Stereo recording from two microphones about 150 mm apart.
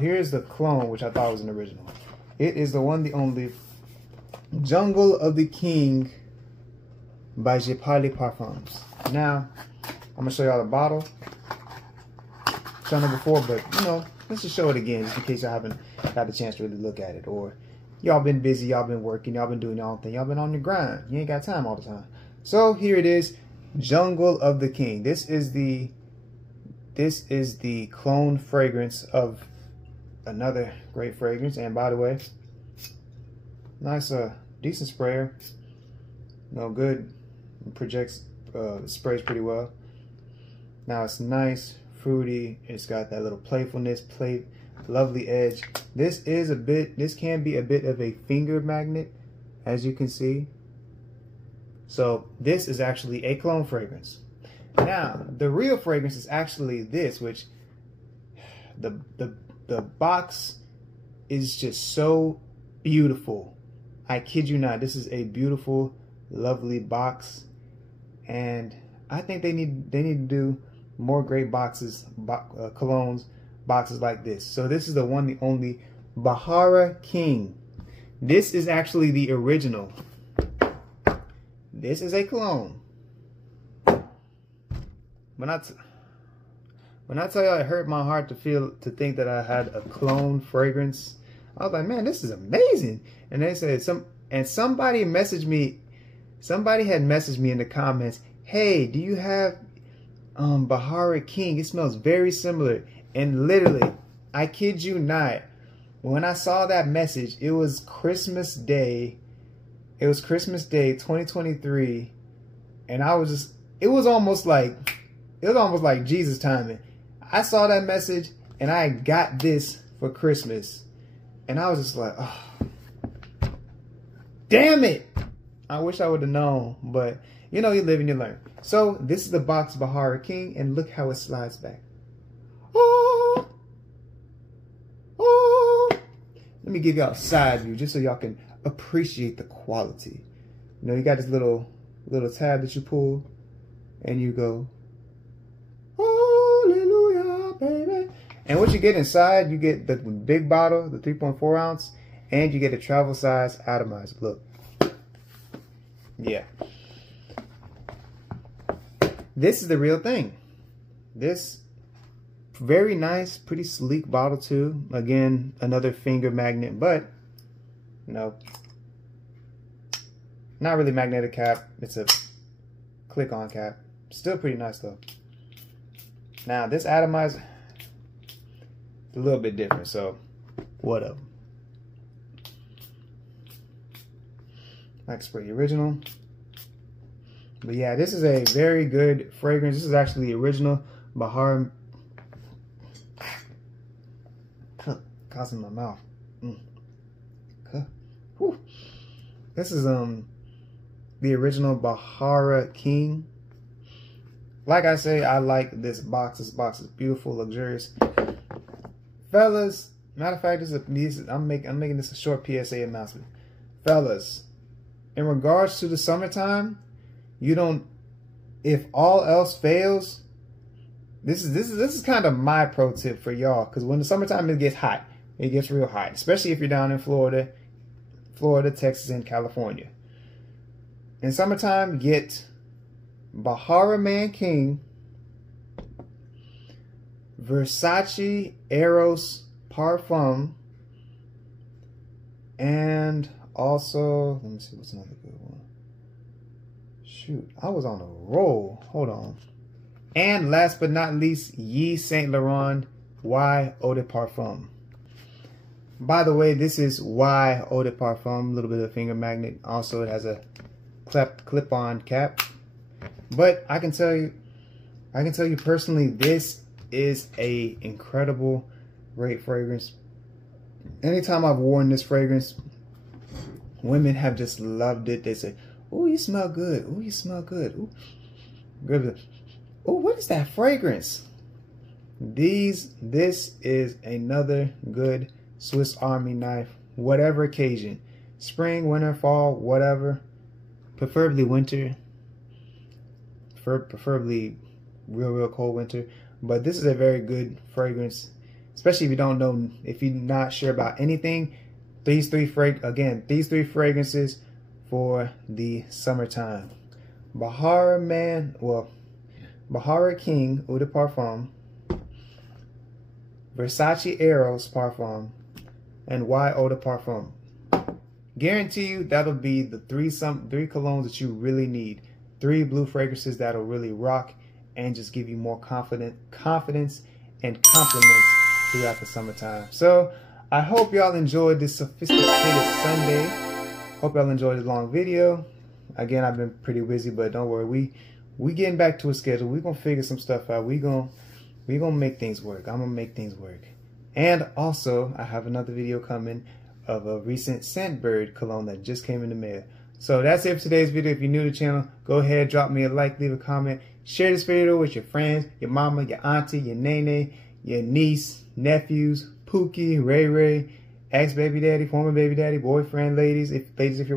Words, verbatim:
Here's the clone, which I thought was an original. It is the one, the only Jungle of the King by Je Parle Parfums. Now, I'm going to show y'all the bottle. I've shown it before, but, you know, let's just show it again, just in case y'all haven't got the chance to really look at it. Or y'all been busy, y'all been working, y'all been doing your own thing, y'all been on your grind. You ain't got time all the time. So, here it is, Jungle of the King. This is the, this is the clone fragrance of another great fragrance. And by the way, nice, uh, decent sprayer. No good, projects, uh, sprays pretty well. Now it's nice, fruity. It's got that little playfulness, play, lovely edge. This is a bit, this can be a bit of a finger magnet, as you can see. So this is actually a clone fragrance. Now the real fragrance is actually this, which the the the box is just so beautiful. I kid you not. This is a beautiful, lovely box, and I think they need they need to do more great boxes, bo uh, colognes, boxes like this. So this is the one, the only Bahara King. This is actually the original. This is a cologne. When I t when I tell y'all, it hurt my heart to feel to think that I had a clone fragrance. I was like, man, this is amazing. And they said some, and somebody messaged me. Somebody had messaged me in the comments, hey, do you have um, Bahara King? It smells very similar. And literally, I kid you not, when I saw that message, it was Christmas Day. It was Christmas Day twenty twenty-three. And I was just, it was almost like, it was almost like Jesus timing. I saw that message and I got this for Christmas. And I was just like, oh, damn it. I wish I would have known, but you know, you live and you learn. So this is the box Bahara King, and look how it slides back. Oh, oh. Let me give y'all a side view just so y'all can appreciate the quality. You know, you got this little little tab that you pull, and you go, hallelujah, baby. And what you get inside, you get the big bottle, the three point four ounce, and you get a travel size atomizer. Look. Yeah. This is the real thing. This very nice, pretty sleek bottle too. Again, another finger magnet, but you know, not really magnetic cap. It's a click-on cap. Still pretty nice though. Now this atomizer, it's a little bit different, so whatever. I can spray the original. But yeah, this is a very good fragrance. This is actually the original Bahara. Coughing in my mouth. Mm. Whew. This is um the original Bahara King. Like I say, I like this box. This box is beautiful, luxurious. Fellas, matter of fact, this is a, I'm making I'm making this a short P S A announcement. Fellas, in regards to the summertime, you don't, if all else fails, this is this is this is kind of my pro tip for y'all, because when the summertime it gets hot, it gets real hot, especially if you're down in Florida, Florida, Texas, and California. In summertime, get Bahara Man King, Versace Eros Parfum, and also, let me see what's another good one. Shoot, I was on a roll. Hold on. And last but not least, Yves Saint Laurent Y Eau de Parfum. By the way, this is Y Eau de Parfum, a little bit of finger magnet. Also, it has a clip clip-on cap. But I can tell you, I can tell you personally, this is a incredible, great fragrance. Anytime I've worn this fragrance, women have just loved it. They say, "Ooh, you smell good. Ooh, you smell good. Ooh, good. Ooh, what is that fragrance?" These, this is another good Swiss Army knife. Whatever occasion, spring, winter, fall, whatever. Preferably winter. Preferably real, real cold winter. But this is a very good fragrance, especially if you don't know, if you're not sure about anything. These three frag again, these three fragrances for the summertime: Bahara Man, well, Bahara King Eau de Parfum, Versace Eros Parfum, and Y Eau de Parfum. Guarantee you that'll be the three some three colognes that you really need. Three blue fragrances that'll really rock and just give you more confident confidence and compliments throughout the summertime. So I hope y'all enjoyed this sophisticated Sunday. Hope y'all enjoyed this long video. Again, I've been pretty busy, but don't worry, we we getting back to a schedule. We're gonna figure some stuff out. We gonna we gonna make things work. I'm gonna make things work. And also, I have another video coming of a recent Scentbird cologne that just came in the mail. So that's it for today's video. If you're new to the channel, go ahead, drop me a like, leave a comment, share this video with your friends, your mama, your auntie, your nene, your niece, nephews, Pookie, Ray Ray, ex-baby daddy, former baby daddy, boyfriend, ladies, if ladies if you're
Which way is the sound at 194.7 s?
15° left (ahead or behind).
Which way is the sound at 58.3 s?
5° left (ahead or behind).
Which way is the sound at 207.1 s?
15° left (ahead or behind).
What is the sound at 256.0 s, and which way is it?
A man's voice, 15° left (ahead or behind).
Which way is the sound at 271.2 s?
5° left (ahead or behind).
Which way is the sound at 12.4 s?
15° left (ahead or behind).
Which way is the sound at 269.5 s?
20° left (ahead or behind).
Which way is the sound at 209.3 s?
Centre (ahead or behind).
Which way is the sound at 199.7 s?
10° left (ahead or behind).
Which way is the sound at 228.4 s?
5° left (ahead or behind).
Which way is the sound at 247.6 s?
10° left (ahead or behind).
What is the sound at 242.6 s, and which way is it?
Speech, 5° left (ahead or behind).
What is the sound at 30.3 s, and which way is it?
Speech, 5° left (ahead or behind).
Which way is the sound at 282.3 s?
Centre (ahead or behind).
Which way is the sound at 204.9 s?
5° left (ahead or behind).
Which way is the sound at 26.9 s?
Centre (ahead or behind).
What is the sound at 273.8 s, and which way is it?
Speech, 5° left (ahead or behind).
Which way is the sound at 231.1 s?
Centre (ahead or behind).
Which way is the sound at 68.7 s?
15° left (ahead or behind).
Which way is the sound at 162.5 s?
5° right (ahead or behind).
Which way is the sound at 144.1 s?
10° left (ahead or behind).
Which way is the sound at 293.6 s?
5° left (ahead or behind).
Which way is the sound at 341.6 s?
5° left (ahead or behind).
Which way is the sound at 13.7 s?
5° left (ahead or behind).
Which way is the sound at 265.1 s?
5° left (ahead or behind).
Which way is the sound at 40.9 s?
5° left (ahead or behind).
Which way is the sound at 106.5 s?
5° left (ahead or behind).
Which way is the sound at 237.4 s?
10° left (ahead or behind).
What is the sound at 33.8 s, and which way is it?
Speech, centre (ahead or behind).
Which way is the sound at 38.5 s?
Centre (ahead or behind).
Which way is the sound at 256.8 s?
5° left (ahead or behind).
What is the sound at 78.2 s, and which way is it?
Speech, centre (ahead or behind).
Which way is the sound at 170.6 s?
Centre (ahead or behind).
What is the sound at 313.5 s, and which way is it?
Speech, centre (ahead or behind).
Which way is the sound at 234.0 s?
5° right (ahead or behind).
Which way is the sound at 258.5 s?
10° right (ahead or behind).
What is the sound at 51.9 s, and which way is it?
Speech, centre (ahead or behind).